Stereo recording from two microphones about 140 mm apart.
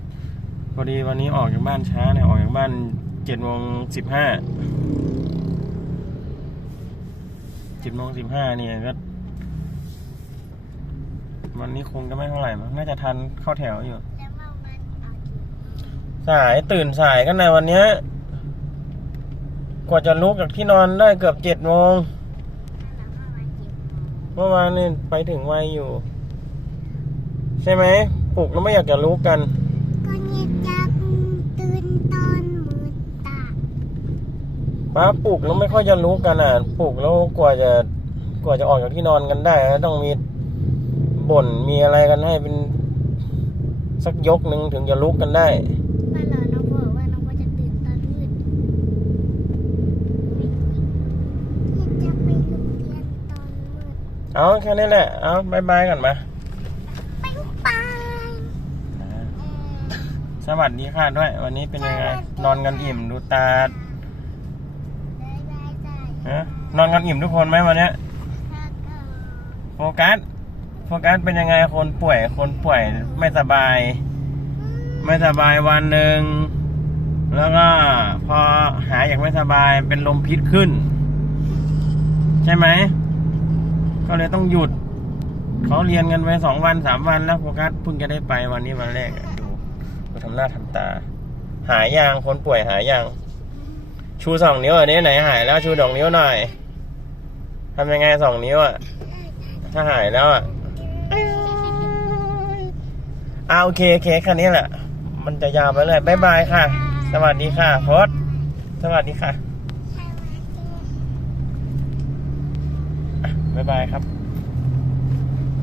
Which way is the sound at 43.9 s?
30° right (ahead or behind).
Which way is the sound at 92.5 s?
25° right (ahead or behind).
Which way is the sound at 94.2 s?
25° right (ahead or behind).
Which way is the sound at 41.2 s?
30° right (ahead or behind).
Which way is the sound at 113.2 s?
10° right (ahead or behind).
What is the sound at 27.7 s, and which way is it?
Speech, 25° right (ahead or behind).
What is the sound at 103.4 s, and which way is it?
Speech, 20° right (ahead or behind).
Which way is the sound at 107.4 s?
25° right (ahead or behind).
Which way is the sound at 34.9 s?
25° right (ahead or behind).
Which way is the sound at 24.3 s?
30° right (ahead or behind).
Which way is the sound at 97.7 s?
20° right (ahead or behind).